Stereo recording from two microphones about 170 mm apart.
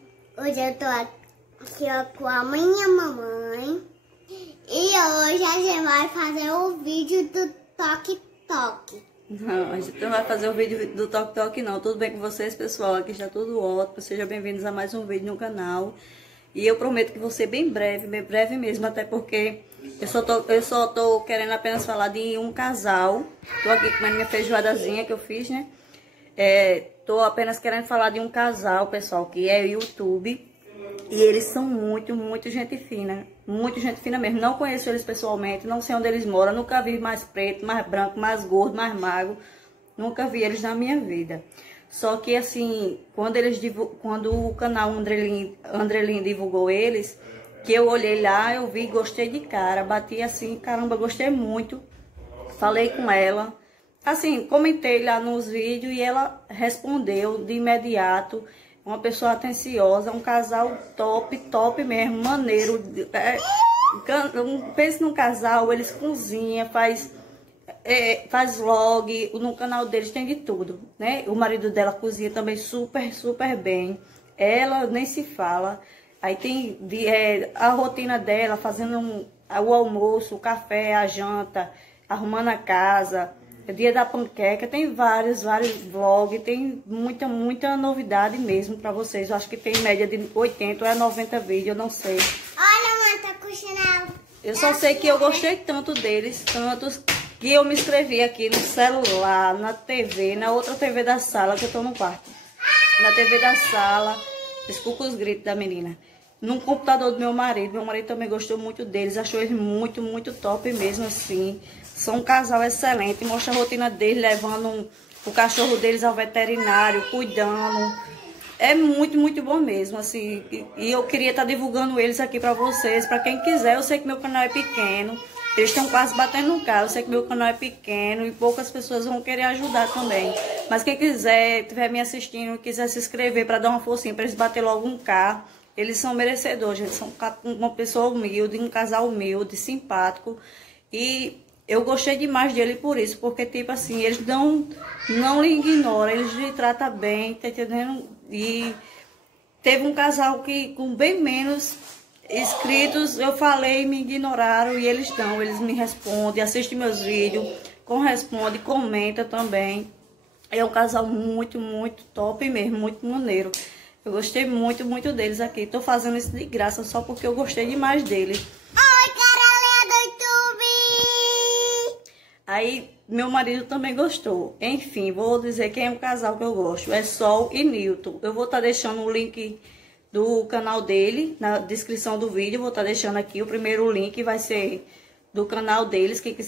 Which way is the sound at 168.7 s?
35° right (ahead or behind).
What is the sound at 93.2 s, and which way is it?
Child singing, 40° right (ahead or behind).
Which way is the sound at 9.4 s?
Centre (ahead or behind).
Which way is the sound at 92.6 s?
35° right (ahead or behind).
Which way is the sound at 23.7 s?
Centre (ahead or behind).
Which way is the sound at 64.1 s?
Centre (ahead or behind).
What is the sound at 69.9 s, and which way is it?
A woman's voice, 5° right (ahead or behind).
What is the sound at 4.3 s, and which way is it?
Babbling, 25° right (ahead or behind).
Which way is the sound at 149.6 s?
5° right (ahead or behind).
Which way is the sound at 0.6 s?
5° right (ahead or behind).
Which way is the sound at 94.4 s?
Centre (ahead or behind).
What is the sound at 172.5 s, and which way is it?
A woman's voice, 5° right (ahead or behind).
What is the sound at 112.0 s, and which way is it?
Speech, centre (ahead or behind).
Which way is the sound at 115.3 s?
5° right (ahead or behind).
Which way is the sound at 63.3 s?
25° right (ahead or behind).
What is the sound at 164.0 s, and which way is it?
Speech, 10° right (ahead or behind).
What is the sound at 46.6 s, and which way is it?
A woman's voice, 5° right (ahead or behind).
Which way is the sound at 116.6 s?
5° right (ahead or behind).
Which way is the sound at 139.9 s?
5° right (ahead or behind).